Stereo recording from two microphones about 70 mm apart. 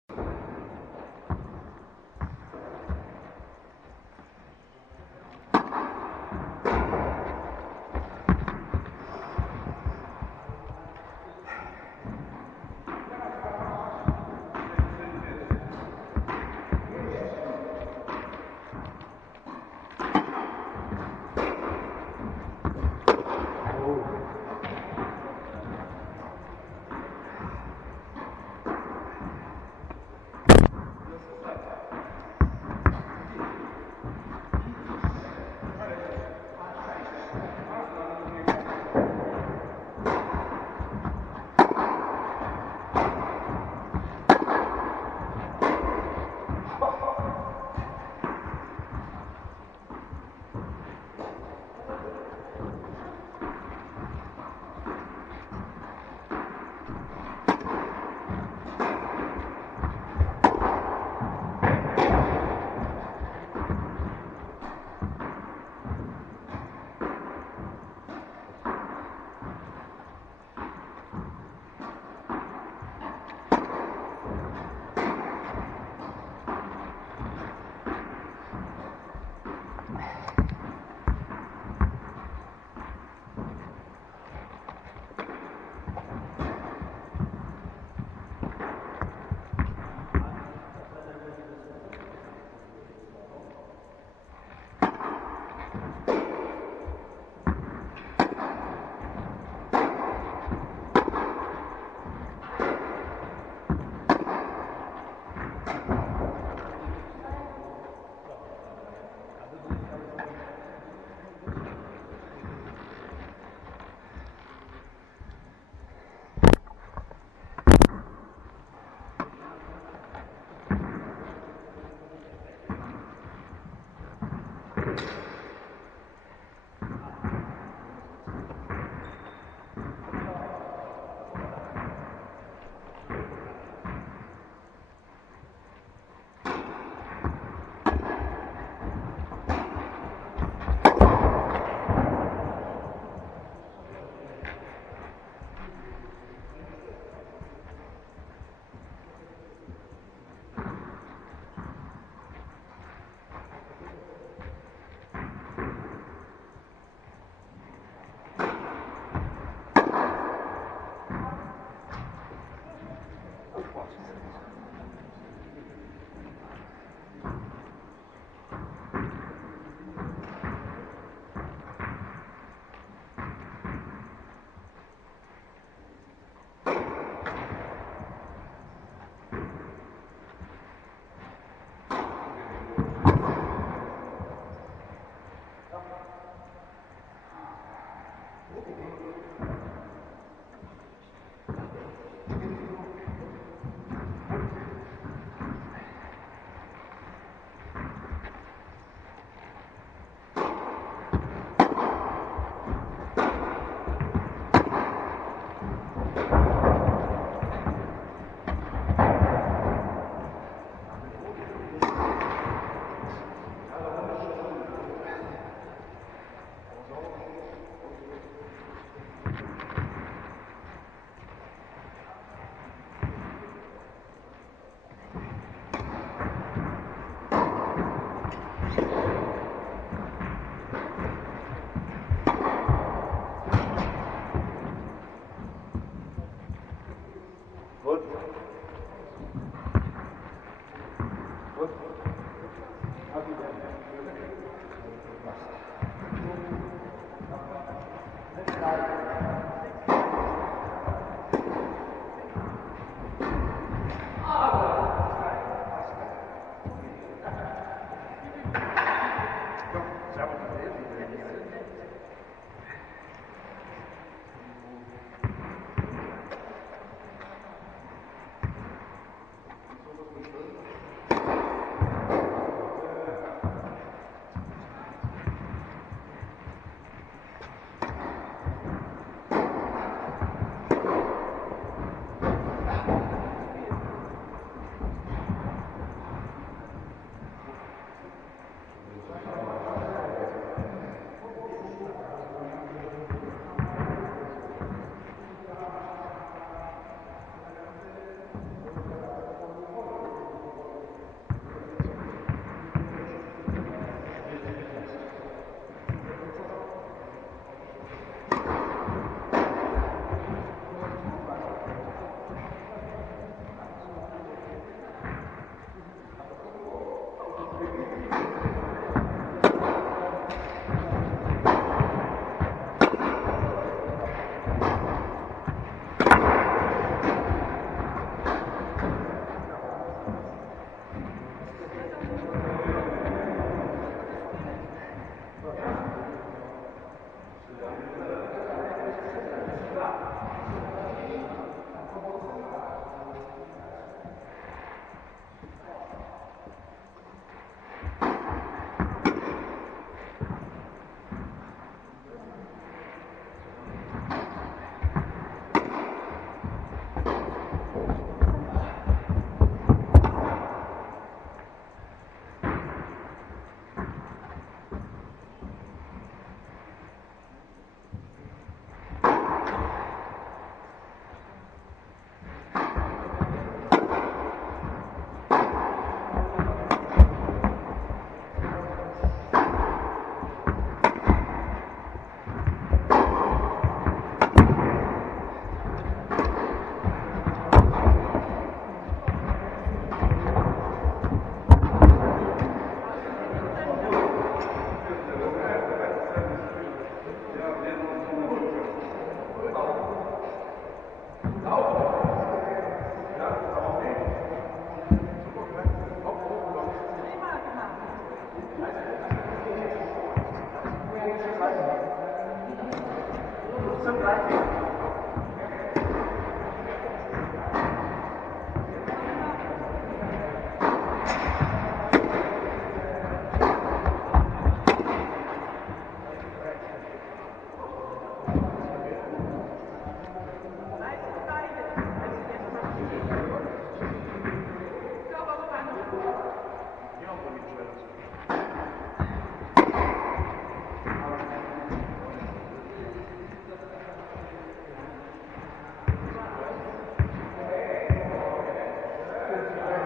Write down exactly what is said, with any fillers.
Good. Good.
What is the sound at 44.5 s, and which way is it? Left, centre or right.
Whip, right.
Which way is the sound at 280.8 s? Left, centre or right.
Right.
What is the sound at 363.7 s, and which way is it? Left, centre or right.
Train, right.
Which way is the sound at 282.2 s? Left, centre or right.
Right.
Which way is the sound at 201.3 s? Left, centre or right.
Right.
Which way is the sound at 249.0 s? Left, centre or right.
Right.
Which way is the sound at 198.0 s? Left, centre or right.
Right.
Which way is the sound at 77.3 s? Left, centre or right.
Right.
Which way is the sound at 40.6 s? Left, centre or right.
Centre.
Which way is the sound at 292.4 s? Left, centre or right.
Right.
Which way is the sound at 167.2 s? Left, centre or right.
Right.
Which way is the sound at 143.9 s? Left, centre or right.
Right.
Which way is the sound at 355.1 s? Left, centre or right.
Right.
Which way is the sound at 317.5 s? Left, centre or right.
Right.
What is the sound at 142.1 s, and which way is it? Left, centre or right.
Artillery fire, right.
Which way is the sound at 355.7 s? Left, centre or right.
Right.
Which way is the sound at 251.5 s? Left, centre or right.
Right.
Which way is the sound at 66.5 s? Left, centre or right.
Right.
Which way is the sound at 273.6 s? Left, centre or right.
Right.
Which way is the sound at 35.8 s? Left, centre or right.
Right.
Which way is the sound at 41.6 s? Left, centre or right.
Right.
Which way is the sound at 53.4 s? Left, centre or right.
Right.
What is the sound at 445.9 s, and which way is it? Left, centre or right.
Basketball bounce, right.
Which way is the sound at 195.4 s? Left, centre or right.
Right.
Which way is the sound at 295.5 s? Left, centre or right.
Right.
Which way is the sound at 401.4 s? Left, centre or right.
Right.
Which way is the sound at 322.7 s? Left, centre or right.
Right.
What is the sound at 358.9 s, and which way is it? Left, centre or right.
Heart sounds, right.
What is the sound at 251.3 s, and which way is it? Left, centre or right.
Fireworks, right.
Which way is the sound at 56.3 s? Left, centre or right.
Right.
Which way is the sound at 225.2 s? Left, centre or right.
Right.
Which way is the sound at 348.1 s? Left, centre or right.
Right.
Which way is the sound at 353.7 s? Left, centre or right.
Right.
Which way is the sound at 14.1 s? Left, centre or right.
Right.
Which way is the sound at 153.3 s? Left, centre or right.
Right.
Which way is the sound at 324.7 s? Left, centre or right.
Right.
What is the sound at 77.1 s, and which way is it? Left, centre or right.
Vehicle, centre.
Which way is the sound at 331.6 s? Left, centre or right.
Right.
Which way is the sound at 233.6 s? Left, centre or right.
Right.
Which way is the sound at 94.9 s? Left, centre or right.
Right.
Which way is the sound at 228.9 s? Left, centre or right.
Right.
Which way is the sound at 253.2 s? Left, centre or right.
Right.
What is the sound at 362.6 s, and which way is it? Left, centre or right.
Artillery fire, right.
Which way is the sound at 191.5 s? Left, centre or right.
Centre.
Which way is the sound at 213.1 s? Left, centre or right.
Right.